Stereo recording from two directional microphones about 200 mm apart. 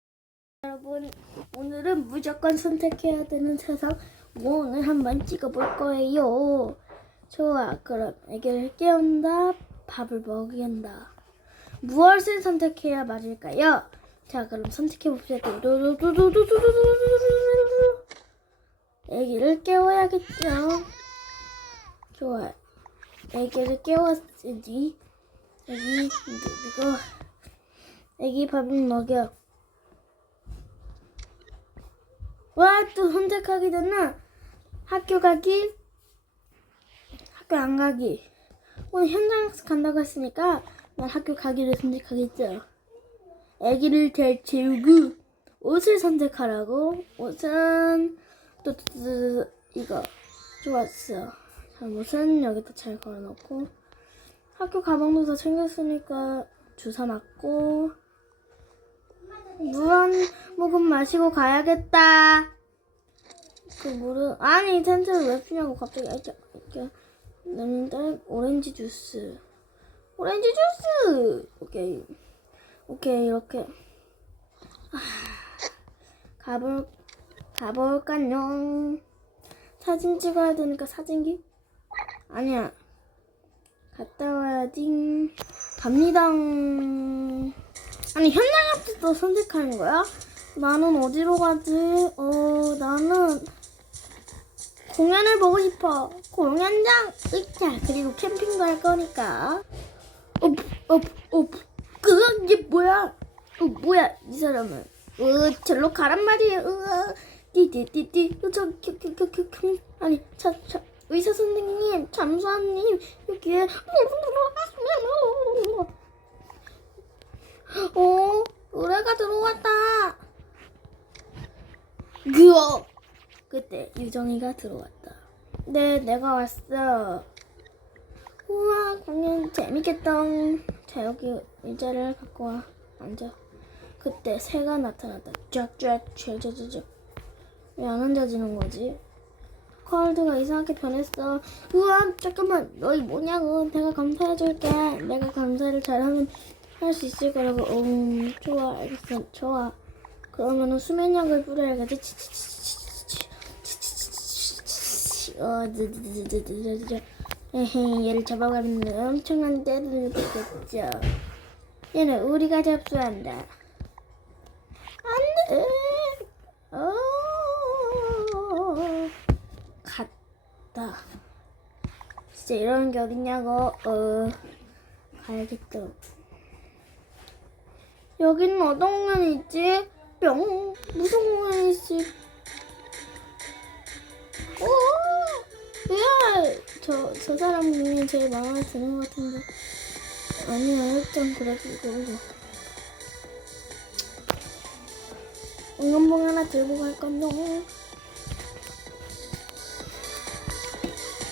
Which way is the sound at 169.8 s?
15° right (ahead or behind).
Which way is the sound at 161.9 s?
20° right (ahead or behind).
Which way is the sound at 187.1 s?
25° right (ahead or behind).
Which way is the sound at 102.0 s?
10° right (ahead or behind).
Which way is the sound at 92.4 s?
20° right (ahead or behind).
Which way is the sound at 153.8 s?
15° right (ahead or behind).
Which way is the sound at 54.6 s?
10° right (ahead or behind).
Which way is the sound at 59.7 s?
15° right (ahead or behind).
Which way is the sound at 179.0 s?
10° right (ahead or behind).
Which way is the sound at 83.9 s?
10° right (ahead or behind).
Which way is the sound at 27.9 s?
45° right (ahead or behind).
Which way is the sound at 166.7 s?
10° right (ahead or behind).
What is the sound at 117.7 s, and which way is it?
A child's voice, 5° right (ahead or behind).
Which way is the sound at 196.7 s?
65° right (ahead or behind).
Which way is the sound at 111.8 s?
10° right (ahead or behind).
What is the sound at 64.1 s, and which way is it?
A child's voice, 10° right (ahead or behind).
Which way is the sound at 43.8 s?
10° right (ahead or behind).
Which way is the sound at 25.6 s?
65° right (ahead or behind).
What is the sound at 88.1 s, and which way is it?
A child's voice, 10° right (ahead or behind).